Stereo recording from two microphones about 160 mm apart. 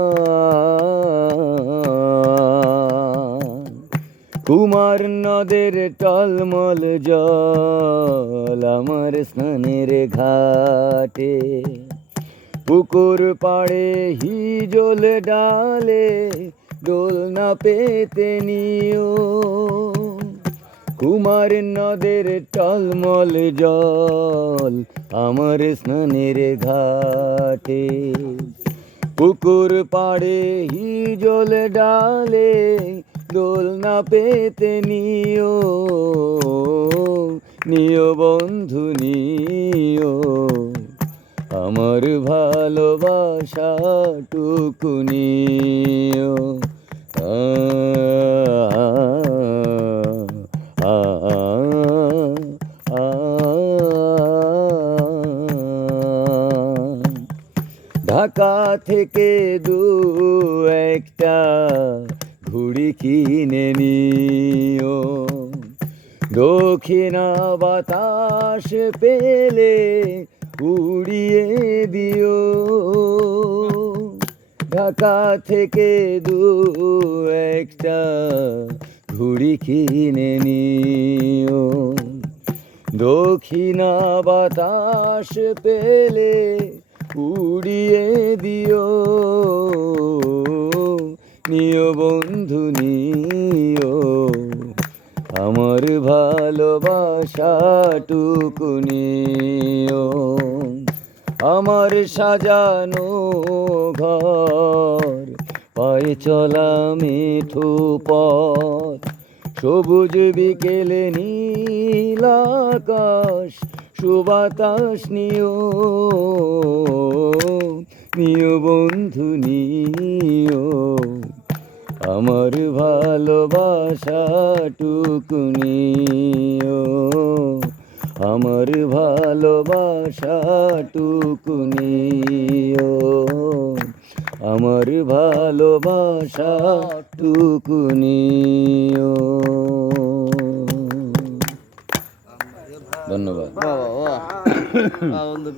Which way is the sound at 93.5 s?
55° right (ahead or behind).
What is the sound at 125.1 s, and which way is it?
Mantra, 50° right (ahead or behind).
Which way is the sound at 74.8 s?
50° right (ahead or behind).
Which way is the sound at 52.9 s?
60° right (ahead or behind).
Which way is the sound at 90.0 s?
55° right (ahead or behind).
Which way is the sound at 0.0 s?
65° right (ahead or behind).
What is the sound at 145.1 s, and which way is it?
Speech, 35° left (ahead or behind).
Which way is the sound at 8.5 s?
55° right (ahead or behind).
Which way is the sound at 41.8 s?
45° right (ahead or behind).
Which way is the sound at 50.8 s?
50° right (ahead or behind).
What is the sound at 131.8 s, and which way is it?
Mantra, 55° right (ahead or behind).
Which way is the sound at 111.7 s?
60° right (ahead or behind).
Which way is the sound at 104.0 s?
55° right (ahead or behind).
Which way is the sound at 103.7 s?
55° right (ahead or behind).